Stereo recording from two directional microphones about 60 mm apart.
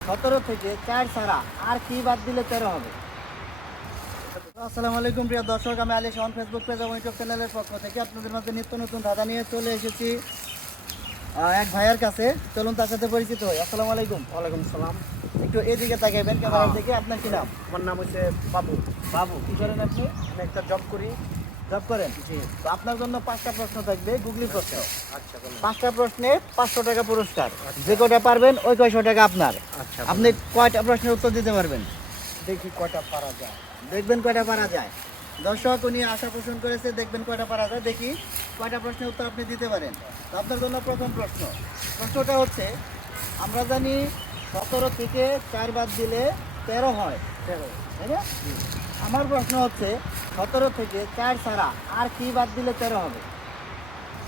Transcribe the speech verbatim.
সতেরো থেকে চার ছাড়া আর কি বাদ দিলে তেরো হবে। আসসালামু আলাইকুম প্রিয় দর্শক, আমি আলী শাওন ফেসবুক পেজ এবং ইউটিউব চ্যানেলের পক্ষ থেকে আপনাদের মাঝে নিত্য নতুন ধাঁধা নিয়ে চলে এসেছি এক ভাইয়ের কাছে। চলুন তার সাথে পরিচিত হই। আসসালামু আলাইকুম। ওয়ালাইকুম সালাম। একটু এদিকে তাকাবেন ক্যামেরার দিকে। আপনার কি নাম? আমার নাম হচ্ছে বাবু। বাবু, কী করেন আপনি? আমি একটা জব করি। জব করেন? জি। তো আপনার জন্য পাঁচটা প্রশ্ন থাকবে, গুগলি প্রশ্ন। আচ্ছা, পাঁচটা প্রশ্নে পাঁচশো টাকা পুরস্কার। যে কয়টা পারবেন ওই কয়শো টাকা আপনার। আচ্ছা, আপনি কয়টা প্রশ্নের উত্তর দিতে পারবেন? দেখি কয়টা পারা যায়। দেখবেন কয়টা পারা যায়। দর্শক উনি আশা পোষণ করেছে, দেখবেন কয়টা পারা যায়। দেখি কয়টা প্রশ্নের উত্তর আপনি দিতে পারেন। তো আপনার জন্য প্রথম প্রশ্ন। প্রশ্নটা হচ্ছে, আমরা জানি সতেরো থেকে চার বাদ দিলে তেরো হয়, তেরো, তাই না? আমার প্রশ্ন হচ্ছে, সতেরো থেকে চার ছাড়া আর কি বাদ দিলে তেরো হবে?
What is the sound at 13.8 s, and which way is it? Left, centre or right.
Speech, left.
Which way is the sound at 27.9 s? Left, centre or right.
Left.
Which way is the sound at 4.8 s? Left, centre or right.
Left.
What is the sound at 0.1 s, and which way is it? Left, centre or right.
Speech, left.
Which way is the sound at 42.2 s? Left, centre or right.
Left.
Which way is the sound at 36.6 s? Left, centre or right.
Left.